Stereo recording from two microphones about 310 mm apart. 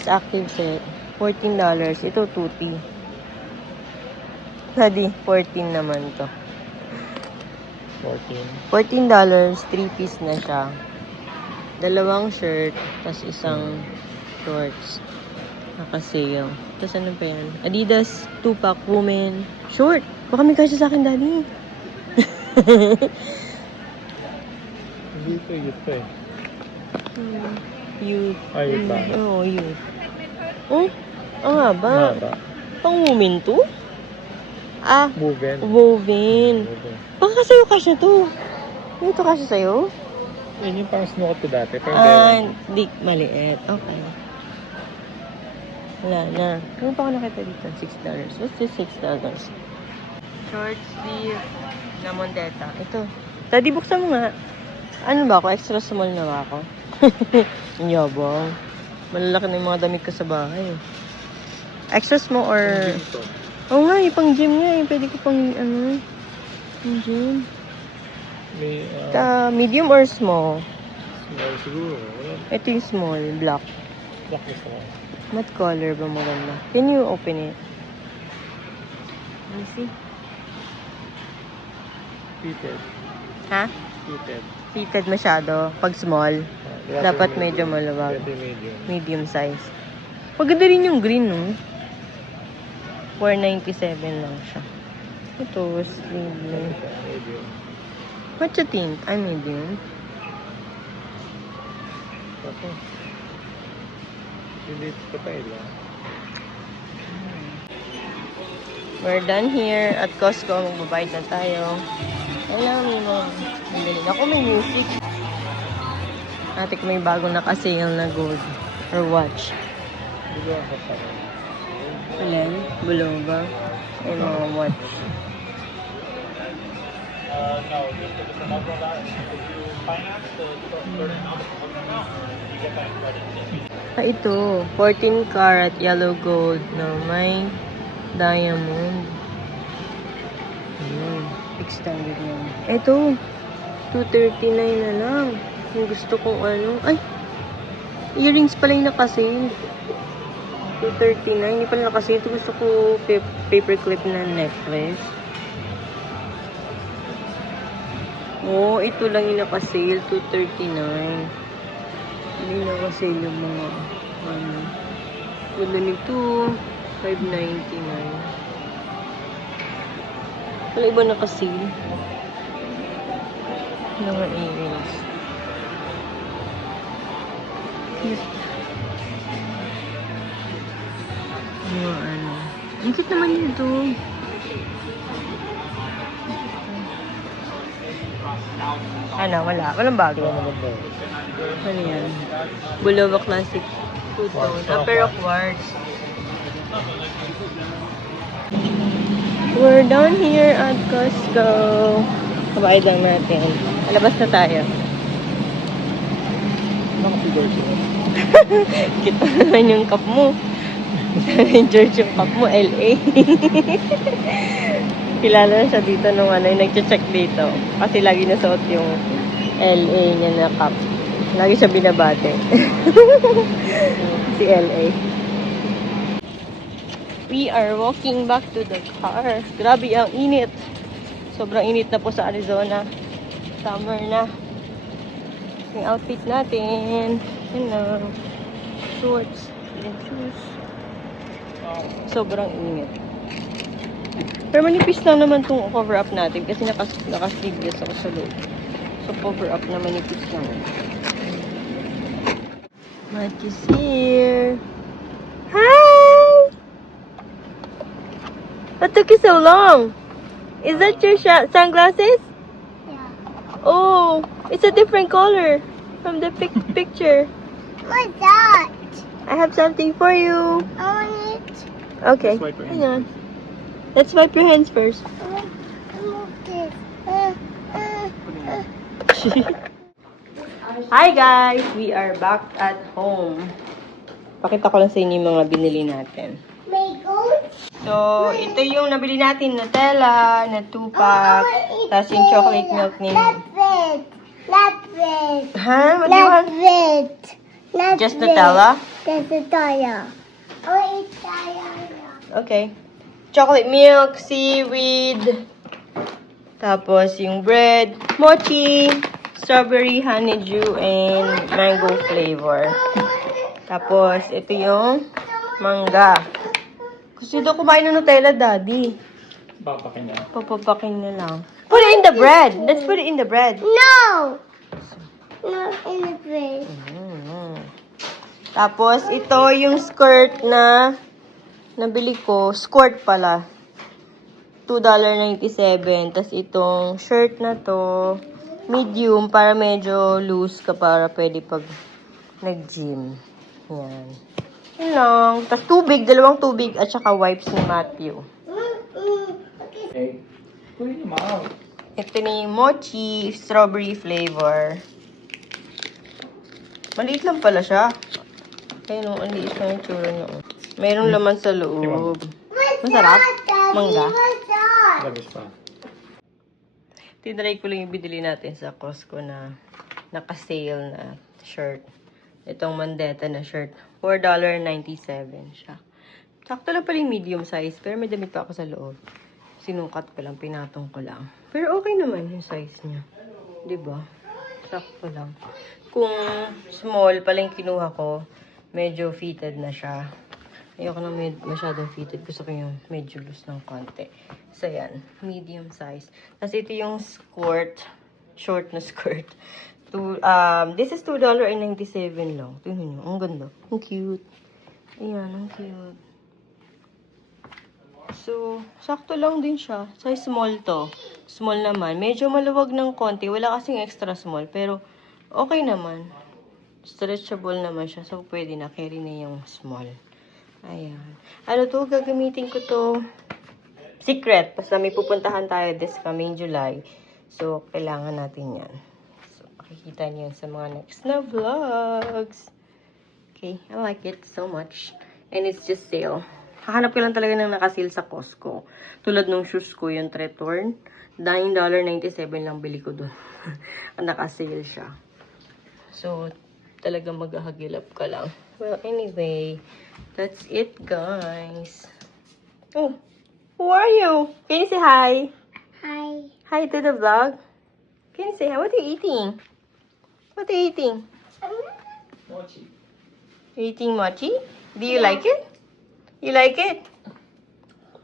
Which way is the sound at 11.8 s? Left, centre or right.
Centre.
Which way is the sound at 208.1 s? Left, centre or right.
Centre.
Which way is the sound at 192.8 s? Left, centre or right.
Centre.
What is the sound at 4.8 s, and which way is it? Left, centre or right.
Speech, centre.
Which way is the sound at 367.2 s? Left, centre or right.
Centre.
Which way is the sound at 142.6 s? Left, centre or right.
Centre.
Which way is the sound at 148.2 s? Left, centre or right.
Centre.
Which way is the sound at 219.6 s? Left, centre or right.
Centre.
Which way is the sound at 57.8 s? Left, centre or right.
Centre.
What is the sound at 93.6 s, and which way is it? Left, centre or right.
Speech, centre.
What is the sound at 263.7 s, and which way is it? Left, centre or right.
A child's voice, centre.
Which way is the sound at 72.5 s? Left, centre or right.
Centre.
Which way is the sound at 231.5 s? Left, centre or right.
Centre.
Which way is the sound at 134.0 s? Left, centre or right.
Centre.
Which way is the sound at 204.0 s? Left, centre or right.
Centre.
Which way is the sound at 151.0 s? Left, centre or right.
Centre.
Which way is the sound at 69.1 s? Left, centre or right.
Centre.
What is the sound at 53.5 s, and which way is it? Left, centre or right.
Speech, centre.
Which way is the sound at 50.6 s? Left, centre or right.
Centre.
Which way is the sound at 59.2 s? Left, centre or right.
Centre.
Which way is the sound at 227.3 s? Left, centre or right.
Centre.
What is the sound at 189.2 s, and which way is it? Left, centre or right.
Speech, centre.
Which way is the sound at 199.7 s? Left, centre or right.
Centre.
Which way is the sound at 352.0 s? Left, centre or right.
Centre.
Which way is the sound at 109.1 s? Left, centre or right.
Centre.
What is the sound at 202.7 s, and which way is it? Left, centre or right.
Speech, left.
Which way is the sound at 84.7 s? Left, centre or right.
Centre.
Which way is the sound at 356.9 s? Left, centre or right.
Centre.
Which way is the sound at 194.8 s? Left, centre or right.
Centre.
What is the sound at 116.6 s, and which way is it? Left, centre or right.
Speech, centre.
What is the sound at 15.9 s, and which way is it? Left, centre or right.
Speech, centre.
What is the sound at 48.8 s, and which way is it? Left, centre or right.
Speech, centre.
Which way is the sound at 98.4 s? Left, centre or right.
Centre.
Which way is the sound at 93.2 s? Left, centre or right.
Centre.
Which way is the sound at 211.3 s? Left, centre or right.
Centre.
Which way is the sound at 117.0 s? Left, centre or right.
Centre.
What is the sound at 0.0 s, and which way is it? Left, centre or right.
Speech, centre.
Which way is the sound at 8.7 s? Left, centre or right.
Centre.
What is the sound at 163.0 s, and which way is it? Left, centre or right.
Speech, centre.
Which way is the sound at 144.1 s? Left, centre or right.
Centre.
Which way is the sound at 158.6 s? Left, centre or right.
Centre.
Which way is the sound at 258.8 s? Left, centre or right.
Centre.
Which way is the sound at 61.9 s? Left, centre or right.
Centre.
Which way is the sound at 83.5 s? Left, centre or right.
Centre.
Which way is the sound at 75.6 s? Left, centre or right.
Centre.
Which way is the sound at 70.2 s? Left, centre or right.
Centre.